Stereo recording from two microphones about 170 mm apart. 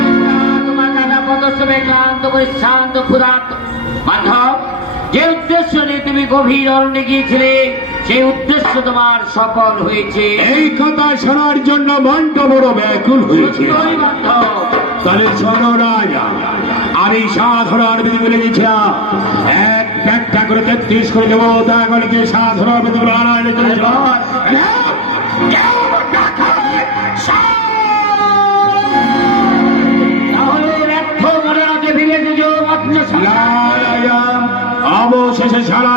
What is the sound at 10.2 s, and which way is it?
A man's voice, 35° left (ahead or behind).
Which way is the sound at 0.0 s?
30° left (ahead or behind).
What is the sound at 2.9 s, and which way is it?
A man's voice, 30° left (ahead or behind).